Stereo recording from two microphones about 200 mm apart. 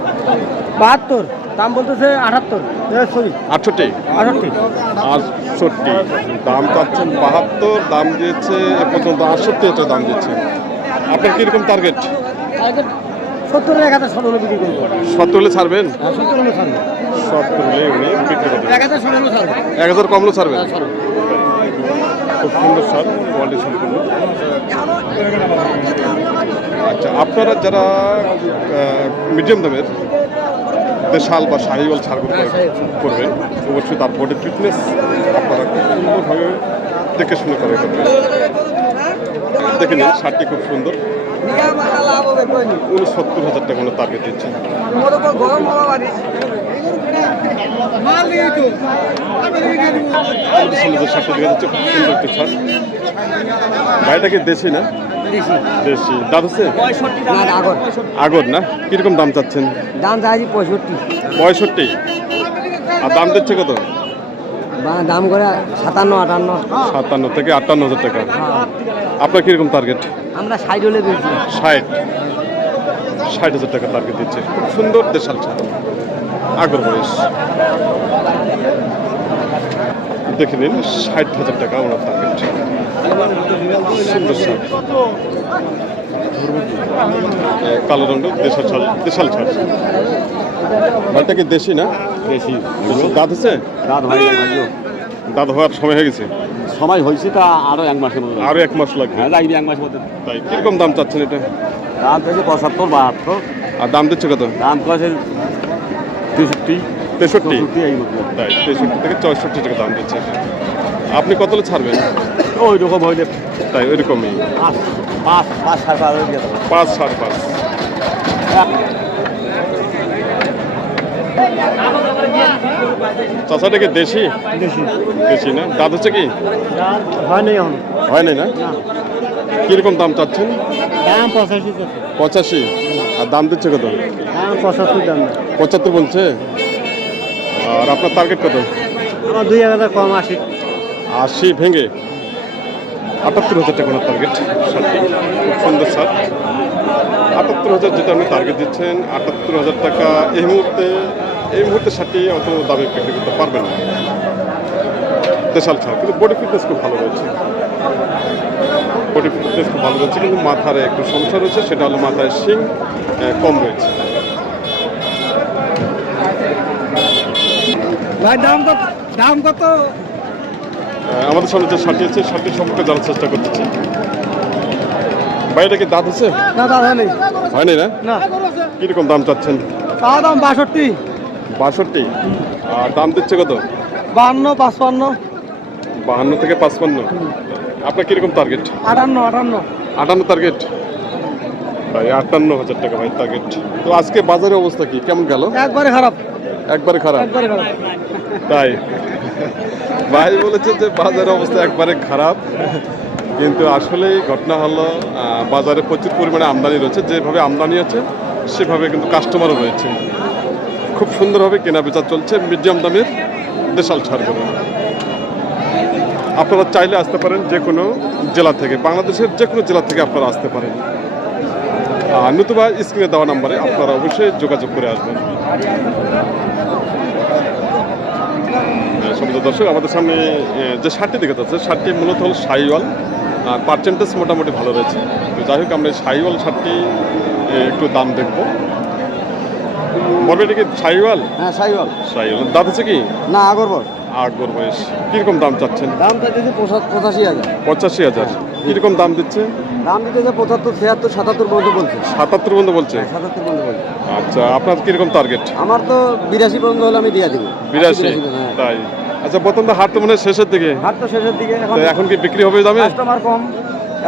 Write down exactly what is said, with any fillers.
বাহাত্তর, দাম বলতেছে আটাত্তর, সরি আটষট্টি আটষট্টি আটষট্টি দাম চাচ্ছেন বাহাত্তর, দাম দিয়েছে এ পর্যন্ত আটষট্টি হচ্ছে দাম দিচ্ছে। আপনার কিরকম টার্গেট? সত্তর এক হাজার ষোলো বিক্রি করবো। সত্তর হলে ছাড়বেন? সত্তর হলে ছাড়বেন। সত্তর হলে উনি বিক্রি করবেন। এক হাজার ষোলো ছাড়বেন। এক হাজার কমলো ছাড়বেন। খুব সুন্দর সার, কোয়ালিটি সম্পূর্ণ। আচ্ছা, আপনারা যারা মিডিয়াম দামের দেশাল বা শাহিওয়াল ছাড়গুলো করবেন, অবশ্যই তার বডি ফিটনেস আপনারা খুব সুন্দরভাবে দেখে শুনে করে করবেন। দেখে নিন, শার্টটি খুব সুন্দর। উনি সত্তর হাজার টাকা কোনো টার্গেট দিচ্ছেন। শার্টটি দেখা যাচ্ছে খুব সুন্দর একটি শার্ট। ভাইটাকে দেশি না? দেশি। দাঁত আছে? আগর না? কিরকম দাম চাচ্ছেন? দাম চাইছি পঁয়ষট্টি। পঁয়ষট্টি? আর দাম দিচ্ছে কত? দাম করে সাতান্ন আটান্ন। সাতান্ন থেকে আটান্ন হাজার টাকা। আপনার কিরকম টার্গেট? আমরা ষাট হলে বেশি। ষাট ষাট হাজার টাকা টার্গেট দিচ্ছে। খুব সুন্দর দেশাল ছাড়, আগর বয়স। দেখে নিন, ষাট হাজার টাকা ওনার টার্গেট। সুন্দর ছাড়, কালো রঙের দেশাল ছাড়, দেশাল ছাড়। ভাইটা কি দেশি না? দেশি। দাঁত আছে? দাঁত হয় দাঁত হওয়ার সময় হয়ে গেছে? সময় হয়েছে, তা আরো এক মাসের মধ্যে। আরো এক মাস লাগবে? হ্যাঁ লাগবে, এক মাস মধ্যে। তাই কিরকম দাম চাচ্ছেন এটা? দাম চাইছে পঁচাত্তর বাহাত্তর। আর দাম দিচ্ছে কত? দাম কয়েছে তেষট্টি তেষট্টি তাই তেষট্টি থেকে চৌষট্টি টাকা দাম দিচ্ছে। আপনি কত ছাড়বেন? ওই রকম হইলে তাই ওই রকমই পাঁচ পাঁচ পাঁচ সাড়ে পাঁচ পাঁচ সাড়ে পাঁচ। চাচাটা কি দেশি? দেশি। দেশি না? দাঁত হচ্ছে কি? হয় নাই এখন। হয় নাই না? কিরকম দাম চাচ্ছেন? দাম পঁচাশি। পঁচাশি? আর দাম দিচ্ছে কত? পঁচাত্তর দাম। পঁচাত্তর বলছে? আর আপনার টার্গেট কত? আমার দুই হাজার কম, আশি। আশি ভেঙে আটাত্তর হাজার টাকা ওনার টার্গেট। খুব সুন্দর স্যার। আটাত্তর হাজার যেটা আপনি টার্গেট দিচ্ছেন, আটাত্তর হাজার টাকা এই মুহূর্তে এই মুহূর্তে শার্টটি অত দামে বিক্রি করতে পারবেন না। দেশাল ছাড়, কিন্তু বডি ফিটনেস খুব ভালো রয়েছে। বডি ফিটনেস খুব ভালো রয়েছে, কিন্তু মাথার একটু সমস্যা রয়েছে, সেটা হলো মাথায় শিং কম রয়েছে। দাম কত? দাম কত? আমাদের সামনে যে শার্টটি আছে, শার্টটির সম্পর্কে জানার চেষ্টা করতেছি। ভাই, এটা কি দাঁত আছে? না, দাঁত হয়নি। হয়নি না? না। কিরকম দাম চাচ্ছেন? দাম বাষট্টি। বাষট্টি? আর দাম দিচ্ছে কত? বাহান্ন পাঁচপান্ন। বাহান্ন থেকে পাঁচপান্ন। আপনার কিরকম টার্গেট? আটান্ন। আটান্ন আটান্ন টার্গেট। ভাই আটান্ন হাজার টাকা ভাই টার্গেট। তো আজকে বাজারের অবস্থা কি, কেমন গেল? একবারে খারাপ। একবারে খারাপ? একবারে খারাপ। তাই ভাই বলেছে যে বাজারের অবস্থা একবারে খারাপ, কিন্তু আসলে ঘটনা হলো বাজারে প্রচুর পরিমাণে আমদানি রয়েছে। যেভাবে আমদানি আছে সেভাবে কিন্তু কাস্টমারও রয়েছে। খুব সুন্দরভাবে কেনা বেচা চলছে মিডিয়াম দামের দেশাল ছাড়গুলো। আপনারা চাইলে আসতে পারেন যে কোনো জেলা থেকে, বাংলাদেশের যে কোনো জেলা থেকে আপনারা আসতে পারেন। আর নতুবা স্ক্রিনে দেওয়া নাম্বারে আপনারা অবশ্যই যোগাযোগ করে আসবেন। সম্মানিত দর্শক, আমাদের সামনে যে শার্টটি দেখতে যাচ্ছে, শার্টটি মূলত হল শাহিওয়াল, আর পার্সেন্টেজ মোটামুটি ভালো রয়েছে। তো যাই হোক, আমরা এই শাহিওয়াল শার্টটি একটু দাম দেখবো। বলবে এটা কি শাহিওয়াল? হ্যাঁ শাহিওয়াল। শাহিওয়াল। দাঁত আছে কি? না, আগর বয়স। আগর বয়স। কিরকম দাম চাচ্ছেন? দাম চাইছে পঁচাশি হাজার। পঁচাশি হাজার? কিরকম দাম দিচ্ছে? দাম দিচ্ছে পঁচাত্তর ছিয়াত্তর সাতাত্তর পর্যন্ত বলছে। সাতাত্তর পর্যন্ত বলছে? সাতাত্তর পর্যন্ত বলছে। আচ্ছা, আপনার কিরকম টার্গেট? আমার তো বিরাশি পর্যন্ত হলে আমি দিয়ে দেবো। বিরাশি? তাই। আচ্ছা, প্রথম তো হাট তো মনে হয় শেষের দিকে। হাট তো শেষের দিকে, এখন কি বিক্রি হবে দামে? কাস্টমার কম।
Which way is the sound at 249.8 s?
20° left (ahead or behind).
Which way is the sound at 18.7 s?
60° left (ahead or behind).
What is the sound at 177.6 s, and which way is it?
Speech, 30° right (ahead or behind).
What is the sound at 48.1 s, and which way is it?
Speech, 60° left (ahead or behind).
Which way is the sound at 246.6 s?
20° left (ahead or behind).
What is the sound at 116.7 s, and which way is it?
Speech, 5° right (ahead or behind).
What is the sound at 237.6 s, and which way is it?
Speech, centre (ahead or behind).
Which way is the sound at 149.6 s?
Centre (ahead or behind).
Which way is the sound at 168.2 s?
45° left (ahead or behind).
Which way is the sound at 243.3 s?
15° left (ahead or behind).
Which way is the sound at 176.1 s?
25° right (ahead or behind).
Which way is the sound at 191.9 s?
5° right (ahead or behind).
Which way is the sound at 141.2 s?
25° right (ahead or behind).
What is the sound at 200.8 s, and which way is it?
Speech, 5° right (ahead or behind).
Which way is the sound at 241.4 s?
15° left (ahead or behind).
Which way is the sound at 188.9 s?
10° right (ahead or behind).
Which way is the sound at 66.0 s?
10° left (ahead or behind).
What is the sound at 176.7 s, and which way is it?
Speech, 10° right (ahead or behind).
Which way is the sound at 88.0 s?
5° left (ahead or behind).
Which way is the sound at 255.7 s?
20° left (ahead or behind).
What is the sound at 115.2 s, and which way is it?
Speech, 25° right (ahead or behind).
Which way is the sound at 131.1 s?
50° right (ahead or behind).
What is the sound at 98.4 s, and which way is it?
A man's voice, 10° right (ahead or behind).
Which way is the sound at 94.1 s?
55° right (ahead or behind).